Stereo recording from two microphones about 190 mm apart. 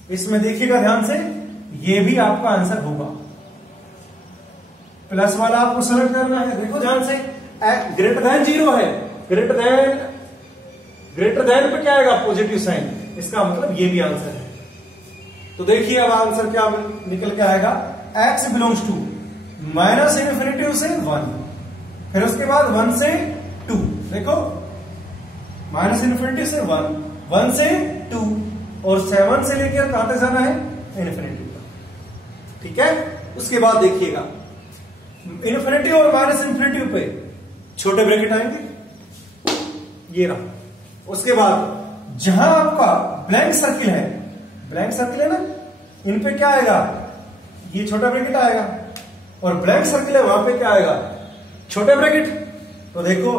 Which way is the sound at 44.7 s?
20° left (ahead or behind).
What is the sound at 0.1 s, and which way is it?
A woman's voice, 15° left (ahead or behind).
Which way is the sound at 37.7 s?
35° left (ahead or behind).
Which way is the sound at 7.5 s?
15° left (ahead or behind).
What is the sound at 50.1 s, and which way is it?
Speech, 20° left (ahead or behind).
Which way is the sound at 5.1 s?
10° left (ahead or behind).